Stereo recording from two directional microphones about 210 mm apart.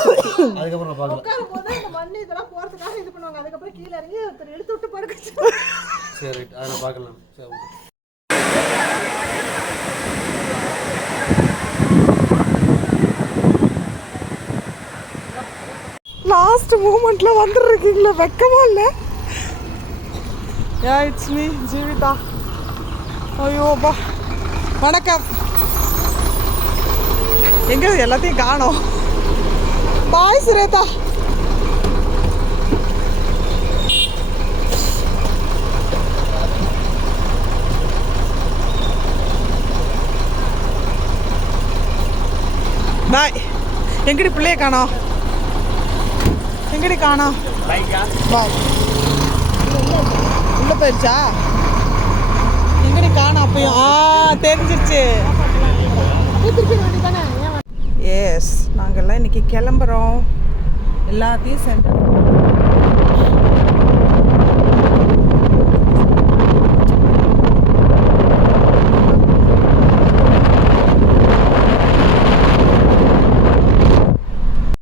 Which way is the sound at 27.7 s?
10° left (ahead or behind).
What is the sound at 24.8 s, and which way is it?
Speech, 20° left (ahead or behind).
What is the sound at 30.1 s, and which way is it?
Speech, 30° left (ahead or behind).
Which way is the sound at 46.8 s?
15° left (ahead or behind).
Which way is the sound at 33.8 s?
10° right (ahead or behind).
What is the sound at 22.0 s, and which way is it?
Speech, 15° left (ahead or behind).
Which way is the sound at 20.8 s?
Centre (ahead or behind).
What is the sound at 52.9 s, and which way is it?
Speech, 30° left (ahead or behind).